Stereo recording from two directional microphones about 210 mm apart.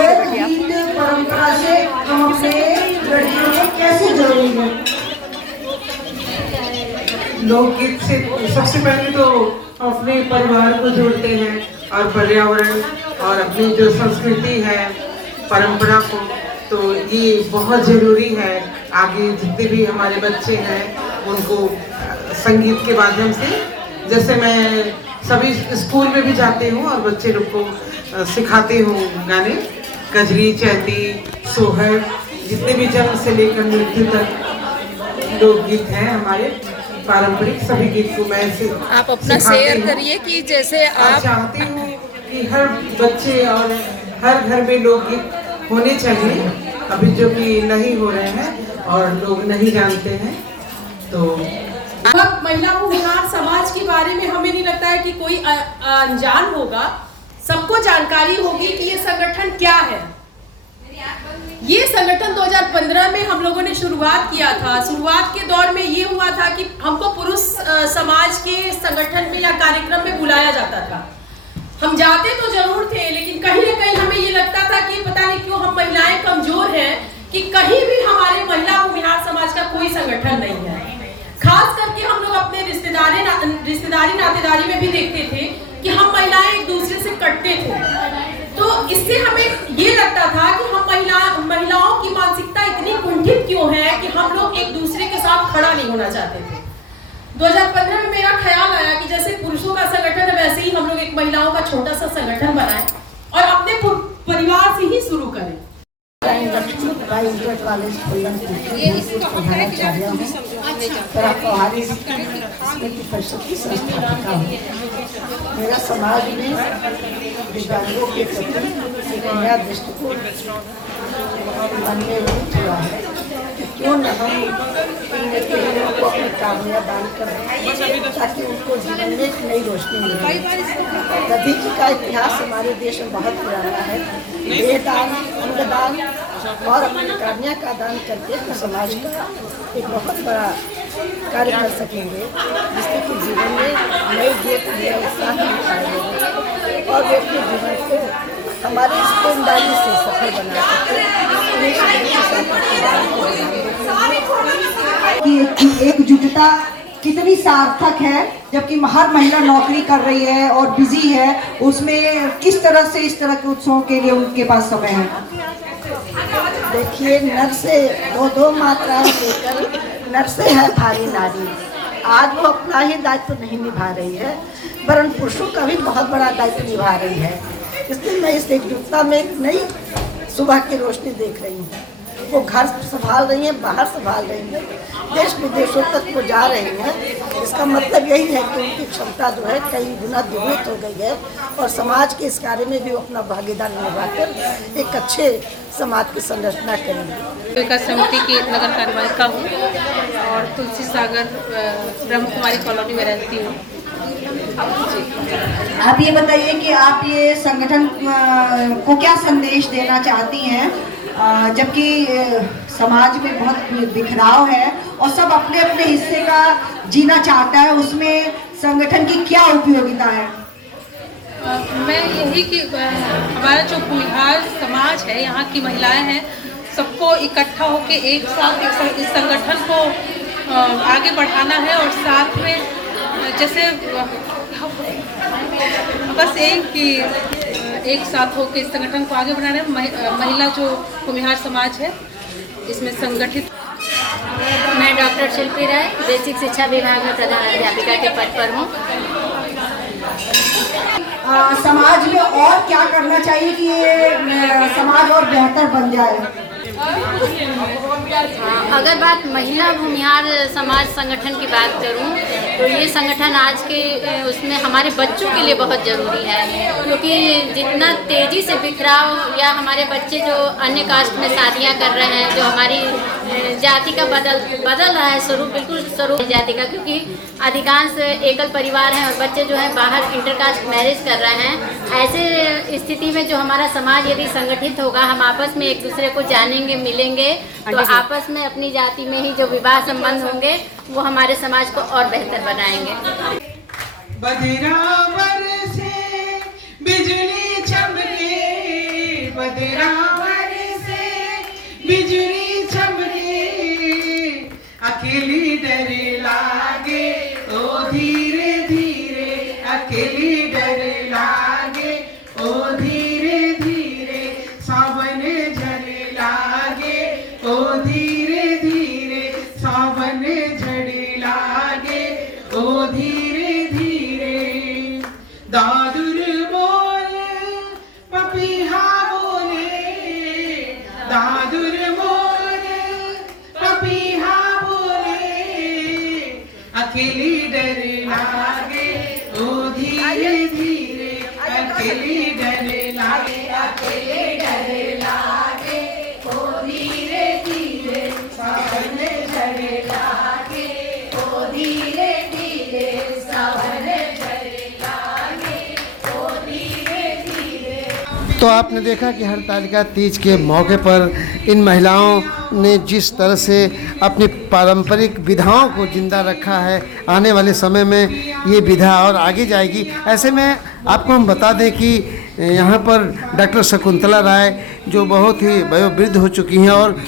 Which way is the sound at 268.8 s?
5° right (ahead or behind).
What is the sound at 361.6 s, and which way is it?
A man's voice, 40° left (ahead or behind).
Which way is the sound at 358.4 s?
35° left (ahead or behind).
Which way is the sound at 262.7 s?
5° right (ahead or behind).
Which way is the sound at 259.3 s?
10° right (ahead or behind).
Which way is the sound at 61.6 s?
15° right (ahead or behind).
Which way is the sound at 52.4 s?
15° right (ahead or behind).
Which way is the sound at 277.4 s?
5° right (ahead or behind).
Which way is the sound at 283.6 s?
10° right (ahead or behind).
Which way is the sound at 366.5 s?
40° left (ahead or behind).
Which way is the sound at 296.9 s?
60° right (ahead or behind).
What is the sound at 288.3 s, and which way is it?
A woman's voice, 20° left (ahead or behind).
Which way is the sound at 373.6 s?
40° left (ahead or behind).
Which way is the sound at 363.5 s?
40° left (ahead or behind).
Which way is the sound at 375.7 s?
40° left (ahead or behind).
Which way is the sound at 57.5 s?
10° right (ahead or behind).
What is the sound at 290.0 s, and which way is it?
A woman's voice, 10° right (ahead or behind).